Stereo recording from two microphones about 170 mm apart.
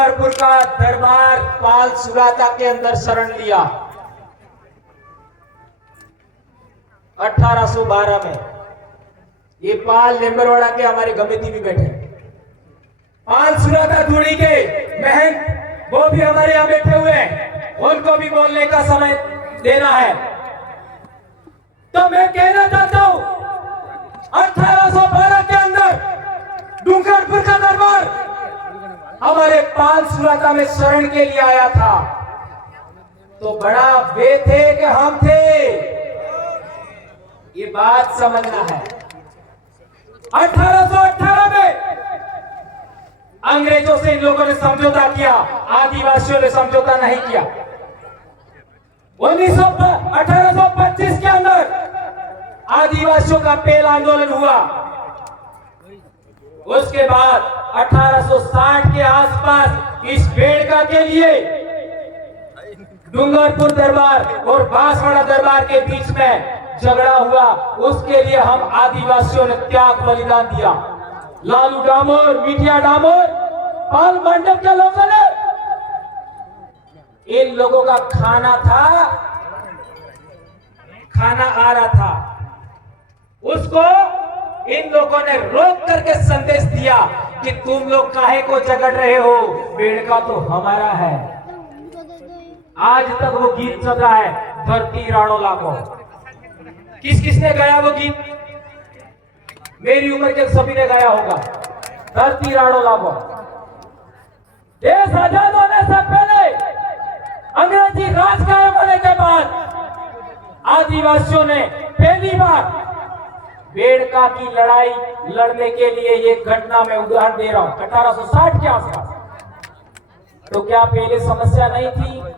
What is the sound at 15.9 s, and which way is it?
A man's voice, 50° right (ahead or behind).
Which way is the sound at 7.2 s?
40° right (ahead or behind).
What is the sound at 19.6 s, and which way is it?
A man's voice, 5° left (ahead or behind).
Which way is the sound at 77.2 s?
40° right (ahead or behind).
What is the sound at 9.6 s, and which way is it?
Speech, 55° right (ahead or behind).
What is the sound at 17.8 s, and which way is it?
A man's voice, 80° right.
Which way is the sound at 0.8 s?
65° right (ahead or behind).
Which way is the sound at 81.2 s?
75° right (ahead or behind).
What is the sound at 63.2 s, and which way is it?
A man's voice, 45° right (ahead or behind).